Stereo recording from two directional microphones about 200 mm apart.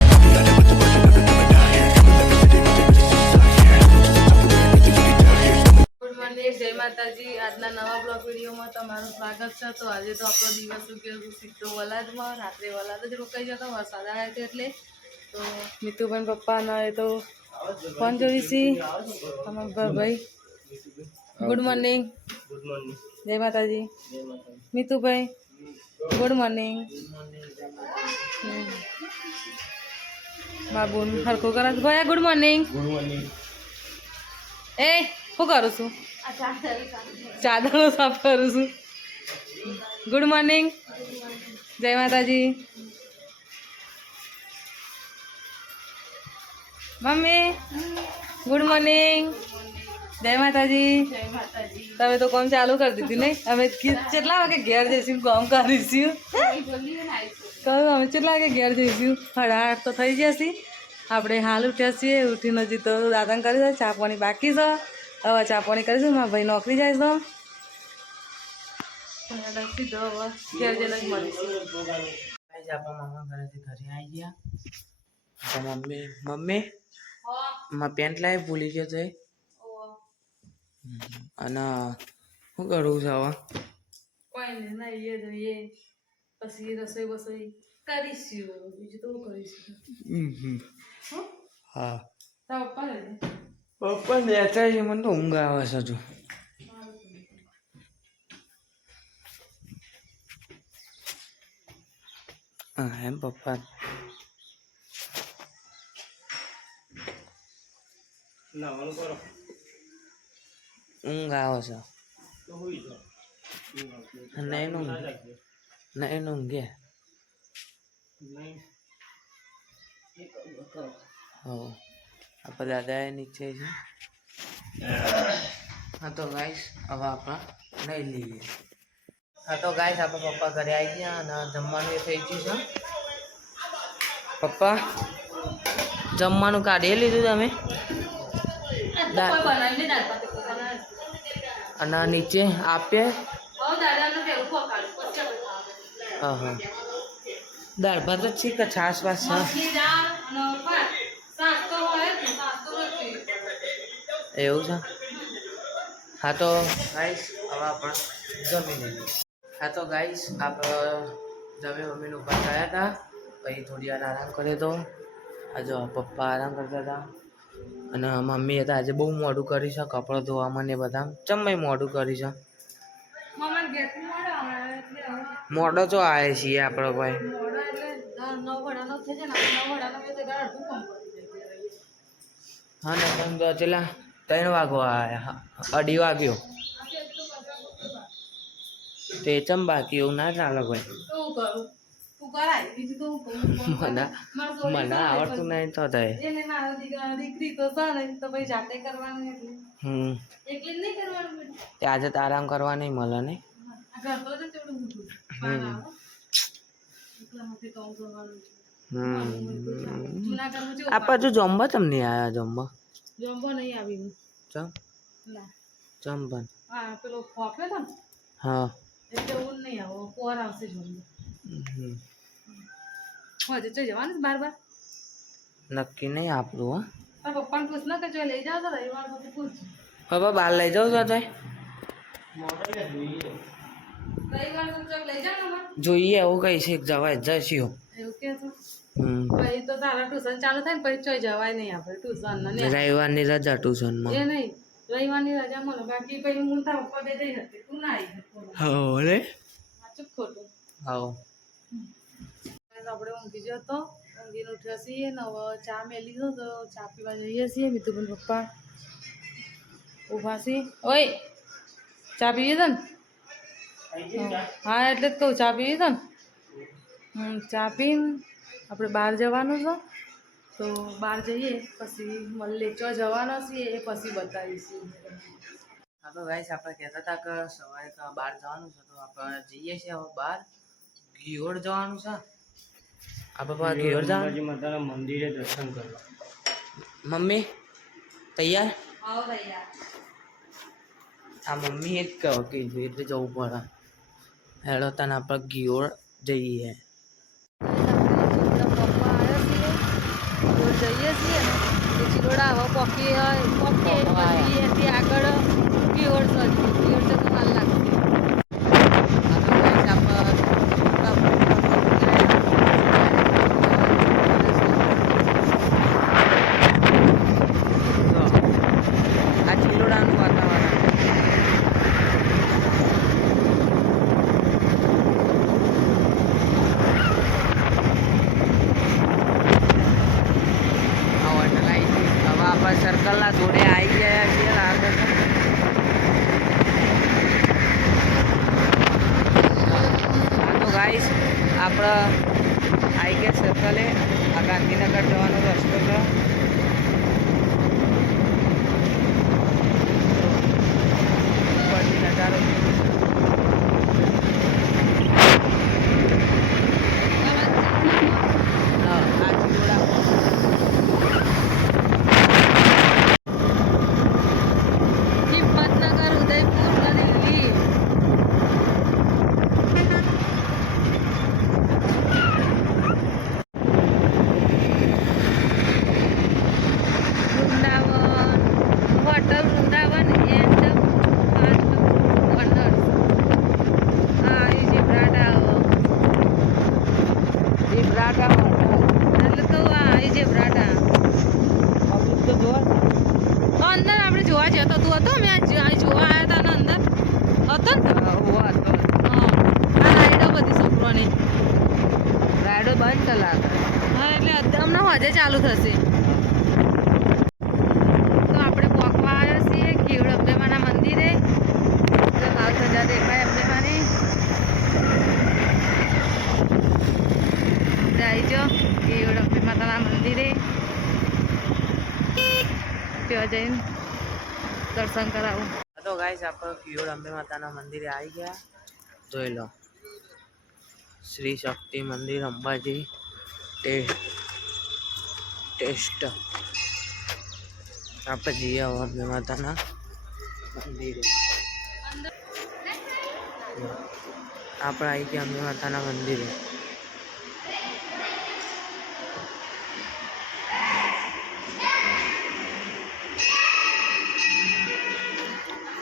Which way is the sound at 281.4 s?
5° right (ahead or behind).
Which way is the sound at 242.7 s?
45° left (ahead or behind).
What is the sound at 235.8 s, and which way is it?
Music, 35° left (ahead or behind).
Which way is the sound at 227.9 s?
5° left (ahead or behind).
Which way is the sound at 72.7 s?
5° left (ahead or behind).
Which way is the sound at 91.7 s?
30° left (ahead or behind).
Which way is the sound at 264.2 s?
5° left (ahead or behind).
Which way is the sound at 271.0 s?
15° right (ahead or behind).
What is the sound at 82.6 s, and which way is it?
Speech, 40° left (ahead or behind).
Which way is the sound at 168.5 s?
20° left (ahead or behind).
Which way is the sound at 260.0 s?
5° left (ahead or behind).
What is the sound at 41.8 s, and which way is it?
A woman's voice, 5° left (ahead or behind).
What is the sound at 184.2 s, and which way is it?
A man's voice, 15° left (ahead or behind).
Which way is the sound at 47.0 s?
10° left (ahead or behind).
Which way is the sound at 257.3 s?
20° left (ahead or behind).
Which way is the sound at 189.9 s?
45° left (ahead or behind).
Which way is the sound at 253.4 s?
Centre (ahead or behind).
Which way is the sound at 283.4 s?
5° left (ahead or behind).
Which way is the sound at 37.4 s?
5° left (ahead or behind).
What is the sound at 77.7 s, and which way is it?
Speech, 10° left (ahead or behind).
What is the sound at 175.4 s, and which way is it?
Speech, 5° right (ahead or behind).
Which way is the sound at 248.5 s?
50° left (ahead or behind).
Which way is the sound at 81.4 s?
30° left (ahead or behind).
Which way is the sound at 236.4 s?
45° left (ahead or behind).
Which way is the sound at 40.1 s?
5° left (ahead or behind).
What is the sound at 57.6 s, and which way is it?
Speech, 15° left (ahead or behind).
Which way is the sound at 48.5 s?
5° left (ahead or behind).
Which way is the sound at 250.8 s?
5° left (ahead or behind).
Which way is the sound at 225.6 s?
10° left (ahead or behind).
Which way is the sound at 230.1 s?
20° left (ahead or behind).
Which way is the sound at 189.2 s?
5° left (ahead or behind).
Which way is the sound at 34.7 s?
5° left (ahead or behind).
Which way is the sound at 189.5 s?
30° left (ahead or behind).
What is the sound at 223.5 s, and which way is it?
Speech, 60° left (ahead or behind).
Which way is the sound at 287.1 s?
20° left (ahead or behind).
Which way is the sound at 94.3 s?
Centre (ahead or behind).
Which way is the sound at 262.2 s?
10° left (ahead or behind).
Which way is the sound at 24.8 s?
10° left (ahead or behind).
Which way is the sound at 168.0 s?
40° left (ahead or behind).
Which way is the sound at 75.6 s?
Centre (ahead or behind).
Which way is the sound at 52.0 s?
Centre (ahead or behind).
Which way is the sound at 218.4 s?
20° left (ahead or behind).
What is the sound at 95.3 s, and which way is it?
Speech, 35° left (ahead or behind).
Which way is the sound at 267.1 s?
10° left (ahead or behind).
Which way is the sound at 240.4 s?
5° left (ahead or behind).